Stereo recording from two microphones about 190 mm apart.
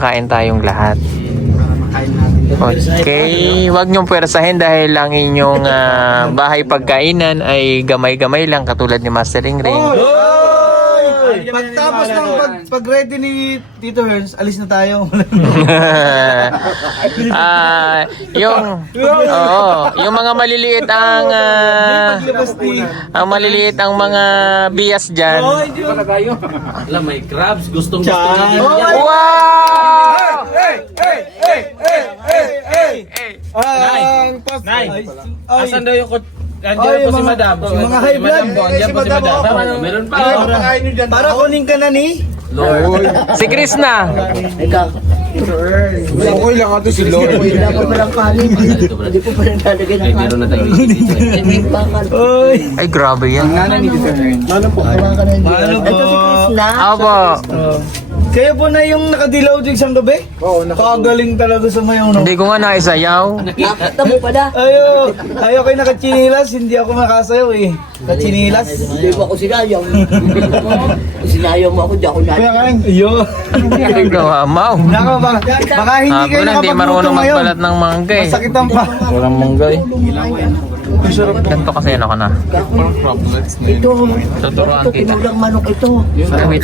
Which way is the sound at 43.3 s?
10° right (ahead or behind).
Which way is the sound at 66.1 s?
35° left (ahead or behind).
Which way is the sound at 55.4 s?
40° left (ahead or behind).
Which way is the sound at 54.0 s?
50° right (ahead or behind).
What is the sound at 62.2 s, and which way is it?
Speech, 10° right (ahead or behind).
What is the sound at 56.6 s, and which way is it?
Speech, 20° right (ahead or behind).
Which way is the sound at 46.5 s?
65° right (ahead or behind).